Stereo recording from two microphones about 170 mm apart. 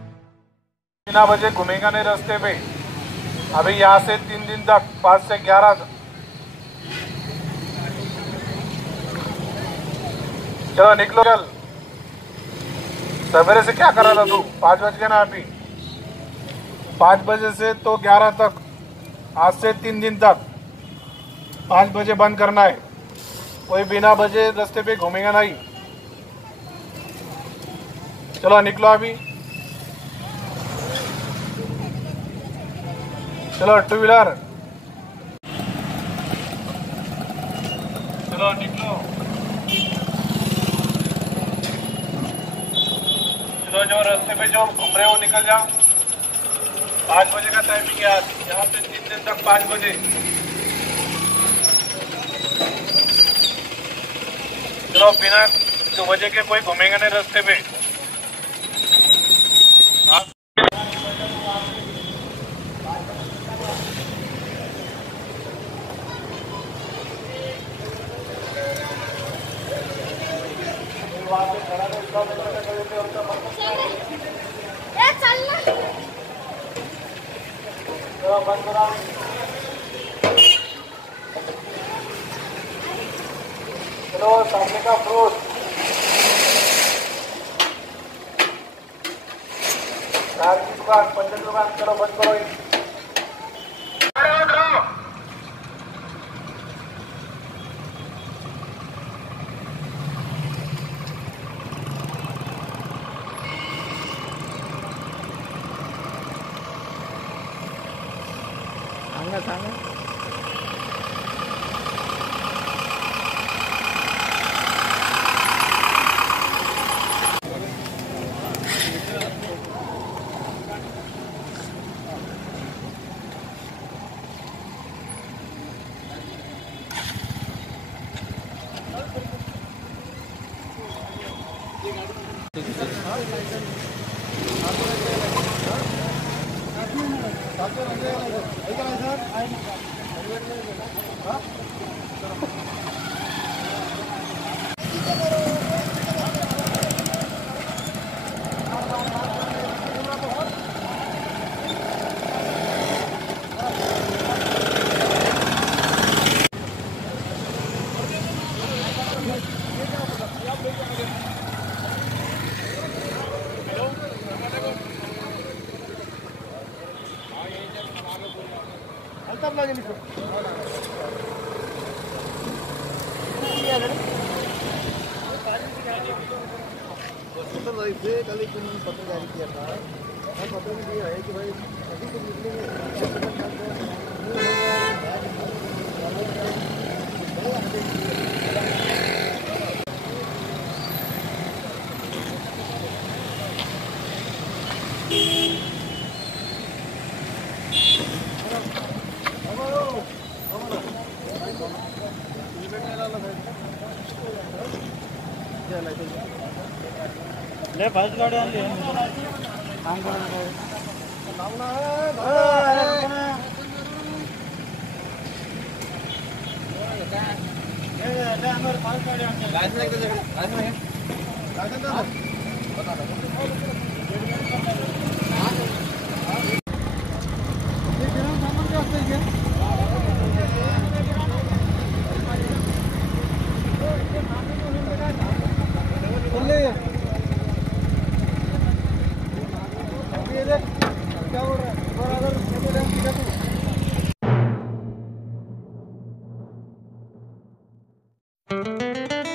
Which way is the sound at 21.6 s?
5° left (ahead or behind).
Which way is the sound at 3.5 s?
Centre (ahead or behind).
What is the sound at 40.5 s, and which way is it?
Vehicle, 40° right (ahead or behind).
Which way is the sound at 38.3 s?
5° right (ahead or behind).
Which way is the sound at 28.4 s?
Centre (ahead or behind).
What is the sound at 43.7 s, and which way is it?
Speech, 5° left (ahead or behind).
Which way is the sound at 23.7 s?
5° left (ahead or behind).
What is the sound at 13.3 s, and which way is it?
Speech, centre (ahead or behind).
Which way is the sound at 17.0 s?
5° left (ahead or behind).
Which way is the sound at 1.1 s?
5° right (ahead or behind).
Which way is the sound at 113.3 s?
Centre (ahead or behind).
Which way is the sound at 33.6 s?
5° left (ahead or behind).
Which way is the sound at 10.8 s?
Centre (ahead or behind).